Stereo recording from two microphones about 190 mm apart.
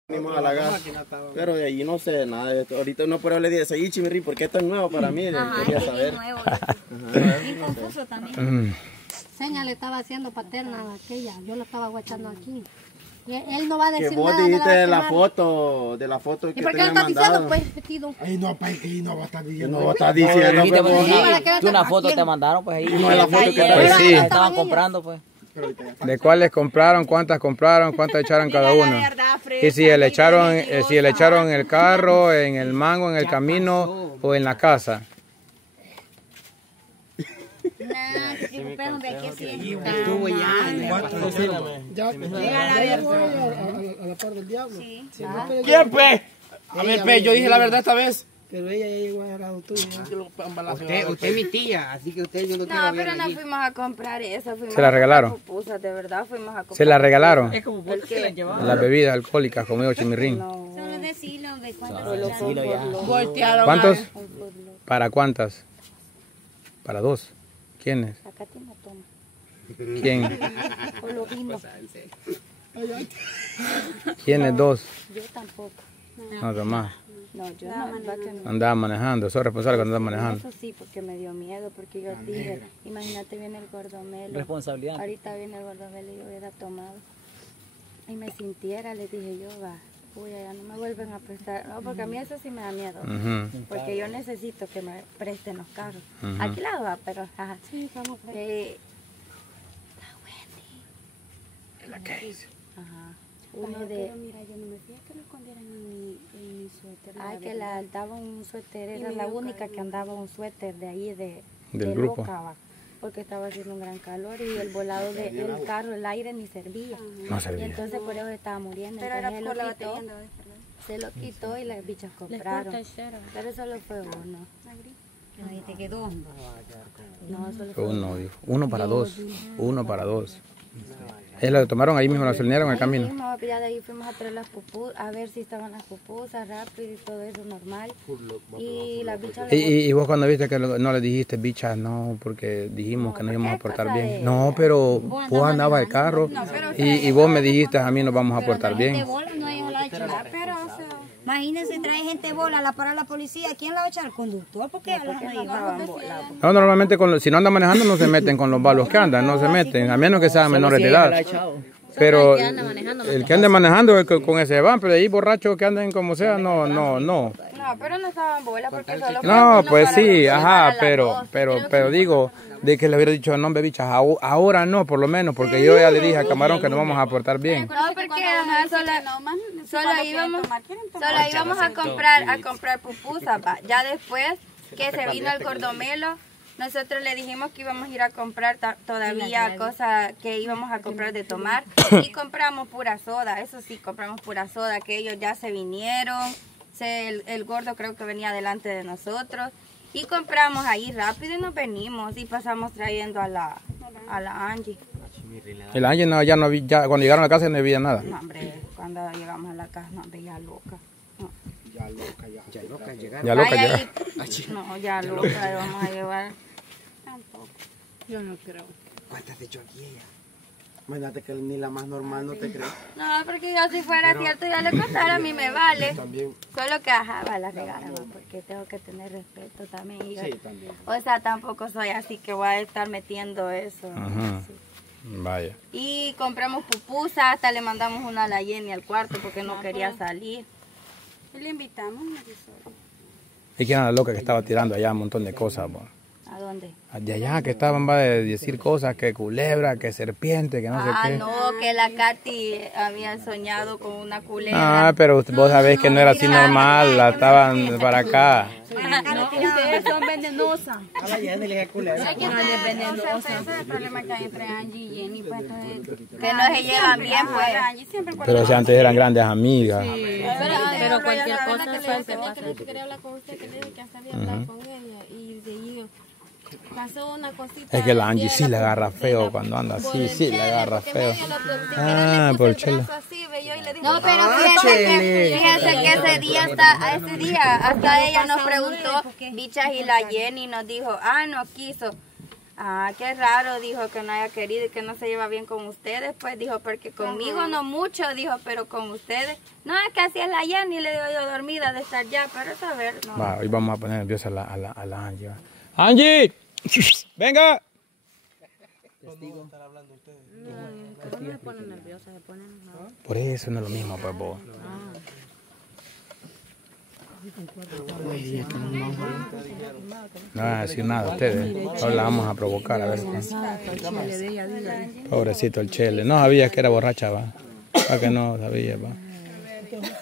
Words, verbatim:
Málaga, pero de allí no sé nada de esto. Ahorita no puedo hablar de ese Ichimiri porque esto es nuevo para mí. Ajá, quería saber. Nuevo, Ajá, y confuso también. Mm. Seña le estaba haciendo paterna a aquella, yo lo estaba guachando aquí. Y él no va a decir que vos nada. Dijiste de la foto, de la foto que ¿y por qué no está diciendo pues vestido? Ay no, pa, y no va a estar diciendo. No va a estar diciendo. Tú una foto te mandaron pues ahí. No es la foto que pues sí. Estaban comprando pues. ¿De cuáles compraron? ¿Cuántas compraron? ¿Cuántas echaron cada uno? Y si le echaron, eh, si le echaron en el carro, en el mango, en el camino o en la casa. ¿Quién pues? A ver, pe, yo dije la verdad esta vez. Pero ella ya llegó a grado tuyo. Usted, usted es mi tía, así que usted yo no quiero. No, pero no fuimos a comprar esa. Fuimos ¿se la regalaron? Pupusas, de verdad fuimos a comprar. ¿Se la regalaron? Es como ¿por qué la llevaban? Las bebidas alcohólicas, conmigo Chimirrín. No. Solo decirlo de cuántas. Ya. ¿Cuántos? ¿Para cuántas? Para dos. ¿Quiénes? Acá tiene una toma. ¿Quién? Por lo mismo. ¿Quiénes dos? Yo tampoco. No, no más. No, yo no, no, andaba manejando, soy responsable cuando andaba manejando. Eso sí, porque me dio miedo, porque yo dije, imagínate viene el gordomelo. Responsabilidad. Ahorita viene el gordomelo y yo hubiera tomado. Y me sintiera, le dije yo, va, uy, ya no me vuelven a prestar. No, porque a mí eso sí me da miedo. Uh-huh. Porque yo necesito que me presten los carros. Uh-huh. Alquilado va, pero ajá. Sí, vamos a ver. Eh, está Wendy. ¿En la qué hizo? Ajá. Uno Ay, de... Pero mira, yo no me fui a que lo escondieran en mi, en mi suéter. Ay, que la daba un suéter, era la única que andaba un suéter de ahí de, del de grupo. Loca, porque estaba haciendo un gran calor y el volado del de, carro, el aire ni servía. No servía. Y entonces por eso estaba muriendo. Pero entonces era por la batería. Se lo quitó y las bichas compraron. Pero solo fue uno. Ahí te quedó. No, solo fue uno. Dijo. Uno para dos. Uno para dos. ¿Ellos lo tomaron ahí mismo, la gasolinera en el camino? Ahí mismo, ya de ahí fuimos a traer las pupusas, a ver si estaban las pupusas rápido y todo eso normal. Y las bichas... ¿Y, y vos cuando viste que no le dijiste bichas, no, porque dijimos no, que nos íbamos a portar bien? De... No, pero vos, vos andabas el carro no, y, y vos me dijiste a mí nos vamos a portar bien. Pero o sea, imagínense, trae gente bola, la para la policía, ¿quién la va a echar? ¿El conductor? ¿Por qué? No, no, normalmente con los, si no anda manejando no se meten con los balos que andan, no se meten, a menos que sea menores de edad. Pero el que anda manejando es con ese van, pero ahí borrachos que anden como sea, no, no, no. No, pero no estaban bola porque solo no, pues sí, ajá, pero, pero, pero digo, de que le hubiera dicho no, bebichas, ahora no, por lo menos, porque yo ya le dije a Camarón que nos vamos a portar bien. No, porque ajá, solo, solo íbamos... Solo íbamos a comprar, a comprar pupusas, va. Ya después que se vino el gordomelo, nosotros le dijimos que íbamos a ir a comprar todavía cosas que íbamos a comprar de tomar. Y compramos pura soda, eso sí, compramos pura soda, que ellos ya se vinieron. Se, el, el gordo creo que venía delante de nosotros. Y compramos ahí rápido y nos venimos y pasamos trayendo a la, a la Angie. El Angie no, ya no había, ya, cuando llegaron a la casa no había nada. No, hombre, cuando llegamos a la casa, no, hombre, ya loca. No. Ya loca, ya, ya loca llegaron. Ya loca llegaron. No, ya loca, le vamos a llevar. Tampoco. Yo no creo. ¿Cuántas de hecho aquí ella? Imagínate que ni la más normal no te cree. No, porque yo si fuera pero, cierto ya le contara, a mí me vale. También. Solo que ajá, va la regalan, porque tengo que tener respeto también. Y yo, sí, también. O sea, tampoco soy así que voy a estar metiendo eso. Ajá. Sí. Vaya. Y compramos pupusas, hasta le mandamos una a la Jenny al cuarto porque no quería salir. Y le invitamos. ¿Y quién era la loca que estaba tirando allá un montón de cosas? Bo? ¿A dónde? De allá, que estaban va a decir cosas, que culebra, que serpiente, que no ah, sé qué. Ah, no, que la Katy había soñado con una culebra. Ah, pero usted, vos sabés no, que no era así normal, la estaban para acá. No, ustedes son venenosas. A la Jenny le dije culebra. No, no es venenosa. Ese es el problema que hay entre Angie y Jenny, pues, que no se llevan bien, pues. Pero si antes eran grandes amigas. Sí, pero, pero cualquier cosa suerte pasa. Que quería hablar con usted, que le dije que hasta había hablado con ella y de ahí pasó una cosita. Es que la Angie sí la agarra feo cuando anda así, sí la agarra feo. Ah, por chelo. No, pero fíjense, fíjense que ese día, hasta ese día, hasta ella nos preguntó, Bichas, y la Jenny nos dijo, ah, no quiso. Ah, qué raro, dijo que no haya querido y que no se lleva bien con ustedes, pues dijo, porque conmigo no mucho, dijo, pero con ustedes. No, es que así es la Jenny, le digo yo dormida de estar ya, pero es a ver. No. Va, hoy vamos a poner nerviosa a la, a la, a la Angie. Angie, venga. ¿Cómo están hablando ustedes? No, ¿cómo me ponen nerviosa? Se ponen nerviosa. Por eso no es lo mismo, pues vos. Ah. No van a decir nada a ustedes. Ahora la vamos a provocar a ver qué. Pobrecito el Chele. No sabía que era borracha, va. Para que no sabía, va.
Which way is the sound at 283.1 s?
10° left (ahead or behind).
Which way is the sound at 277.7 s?
10° left (ahead or behind).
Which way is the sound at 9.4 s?
15° right (ahead or behind).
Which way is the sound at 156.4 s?
10° left (ahead or behind).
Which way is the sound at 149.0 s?
35° right (ahead or behind).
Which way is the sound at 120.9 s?
Centre (ahead or behind).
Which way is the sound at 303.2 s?
15° left (ahead or behind).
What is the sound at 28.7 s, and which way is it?
Speech, 40° right (ahead or behind).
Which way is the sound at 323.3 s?
35° right (ahead or behind).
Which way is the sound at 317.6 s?
45° left (ahead or behind).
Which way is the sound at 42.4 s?
35° right (ahead or behind).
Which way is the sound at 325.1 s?
40° left (ahead or behind).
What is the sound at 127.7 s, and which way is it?
Speech, centre (ahead or behind).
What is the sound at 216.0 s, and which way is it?
Speech, 5° left (ahead or behind).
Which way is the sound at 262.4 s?
15° left (ahead or behind).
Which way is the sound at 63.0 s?
45° right (ahead or behind).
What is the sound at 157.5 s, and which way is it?
A man's voice, 15° right (ahead or behind).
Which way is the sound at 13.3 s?
20° right (ahead or behind).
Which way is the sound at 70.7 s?
60° left (ahead or behind).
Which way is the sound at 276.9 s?
30° left (ahead or behind).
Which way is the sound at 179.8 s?
Centre (ahead or behind).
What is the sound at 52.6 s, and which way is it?
Speech, centre (ahead or behind).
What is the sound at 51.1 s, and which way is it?
Speech, 55° left (ahead or behind).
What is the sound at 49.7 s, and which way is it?
Speech, 45° left (ahead or behind).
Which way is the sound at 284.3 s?
60° right (ahead or behind).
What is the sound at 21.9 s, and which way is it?
Speech, 30° right (ahead or behind).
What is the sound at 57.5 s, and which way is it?
Speech, 75° left (ahead or behind).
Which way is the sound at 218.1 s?
55° right (ahead or behind).